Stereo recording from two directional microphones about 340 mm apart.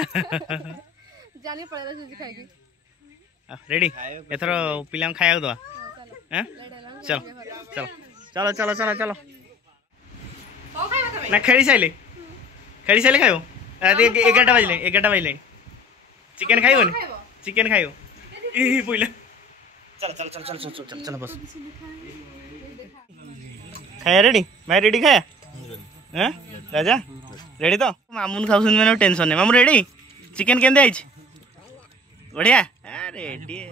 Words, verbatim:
जानी पड़ेगा सुजी खाएगी रेडी एथर पिला खाया दवा चलो चलो चलो चलो चलो चलो ना खेली साइले खेली साइले खाइबो एगारटा बजले एगारटा बजले चिकेन खाइबो नि चिकेन खाइबो ए पहिला चलो चलो चलो चलो चलो चलो चलो बस खाया रेडी भाई रेडी खाया हैं राजा रेडी तो मामून खाउसन मैंने टेंशन नहीं मामू रेडी चिकेन केंदे आइछ बढ़िया रेडी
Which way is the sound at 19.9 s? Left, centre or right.
Centre.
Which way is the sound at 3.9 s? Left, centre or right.
Right.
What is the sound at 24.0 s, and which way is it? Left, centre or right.
Speech, centre.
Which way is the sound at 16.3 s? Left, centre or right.
Centre.